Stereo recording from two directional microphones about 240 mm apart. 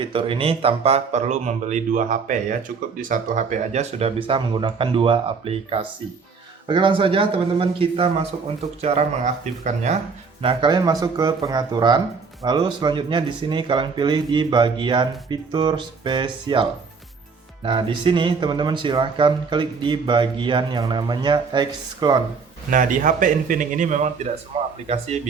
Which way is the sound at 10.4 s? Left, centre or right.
Centre.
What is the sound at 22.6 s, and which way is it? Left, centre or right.
A man's voice, right.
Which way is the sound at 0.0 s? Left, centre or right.
Right.